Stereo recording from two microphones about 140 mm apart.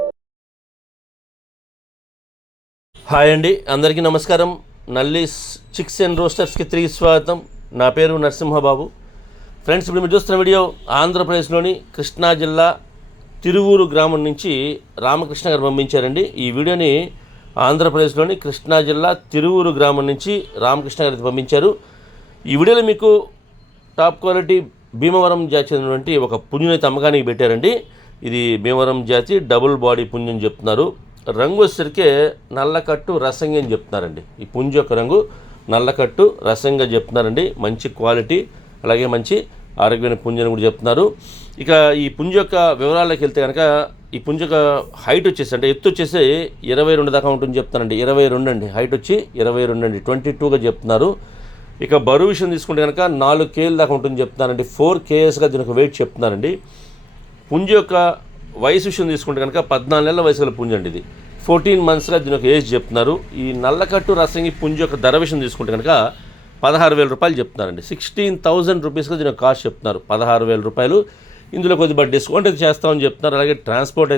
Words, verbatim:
Hi అండి, అందరికీ నమస్కారం. నల్లీస్ చిక్స్ అండ్ రోస్టర్స్కి తిరిగి స్వాగతం. నా పేరు నరసింహబాబు. ఫ్రెండ్స్, ఇప్పుడు మీరు చూస్తున్న వీడియో ఆంధ్రప్రదేశ్లోని కృష్ణా జిల్లా తిరువూరు గ్రామం నుంచి రామకృష్ణ గారు పంపించారండి. ఈ వీడియోని ఆంధ్రప్రదేశ్లోని కృష్ణా జిల్లా తిరువూరు గ్రామం నుంచి రామకృష్ణ గారికి పంపించారు. ఈ వీడియోలో మీకు టాప్ క్వాలిటీ భీమవరం జాతి చెందినటువంటి ఒక పుంజునైతే అమ్మకానికి పెట్టారండి. ఇది భీమవరం జాతి డబుల్ బాడీ పుంజు అని చెప్తున్నారు. రంగు వచ్చేసరికి నల్లకట్టు రసంగి అని చెప్తున్నారండి. ఈ పుంజు యొక్క రంగు నల్లకట్టు రసంగా చెప్తున్నారండి. మంచి క్వాలిటీ, అలాగే మంచి ఆరోగ్యమైన పుంజు అని కూడా చెప్తున్నారు. ఇక ఈ పుంజు యొక్క వివరాల్లోకి వెళ్తే కనుక ఈ పుంజు యొక్క హైట్ వచ్చేసి అంటే ఎత్తు వచ్చేసి ఇరవై రెండు దాకా ఉంటుంది చెప్తానండి. ఇరవై రెండు అండి, హైట్ వచ్చి ఇరవై రెండు అండి, ట్వంటీ టూగా చెప్తున్నారు. ఇక బరువు విషయం తీసుకుంటే కనుక నాలుగు కేజీల దాకా ఉంటుంది చెప్తున్నారండి. ఫోర్ కేఎస్గా దీనికి వెయిట్ చెప్తున్నారండి. పుంజు యొక్క వయసు విషయం తీసుకుంటే కనుక పద్నాలుగు నెలల వయసు గల పుంజు అండి. ఇది ఫోర్టీన్ మంత్స్గా దీని యొక్క ఏజ్ చెప్తున్నారు. ఈ నల్లకట్టు రసంగి పుంజు యొక్క ధర విషయం తీసుకుంటే కనుక పదహారు వేల రూపాయలు చెప్తున్నారండి. సిక్స్టీన్ థౌజండ్ రూపీస్గా దీని యొక్క కాస్ట్ చెప్తున్నారు. పదహారు వేల రూపాయలు. ఇందులో కొద్దిగా డిస్కౌంట్ అయితే చేస్తామని చెప్తున్నారు. అలాగే ట్రాన్స్పోర్ట్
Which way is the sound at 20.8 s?
50° left (ahead or behind).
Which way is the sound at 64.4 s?
Centre (ahead or behind).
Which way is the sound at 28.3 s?
30° left (ahead or behind).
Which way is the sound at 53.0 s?
45° left (ahead or behind).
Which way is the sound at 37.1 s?
35° left (ahead or behind).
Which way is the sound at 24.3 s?
45° left (ahead or behind).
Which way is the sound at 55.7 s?
45° left (ahead or behind).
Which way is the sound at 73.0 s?
15° left (ahead or behind).